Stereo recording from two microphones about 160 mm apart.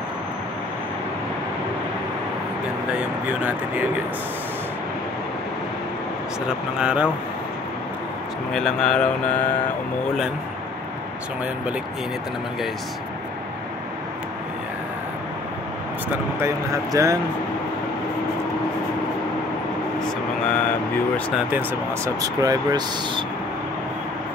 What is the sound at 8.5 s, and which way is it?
Mantra, 5° left (ahead or behind).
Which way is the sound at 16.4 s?
20° right (ahead or behind).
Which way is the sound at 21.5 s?
10° right (ahead or behind).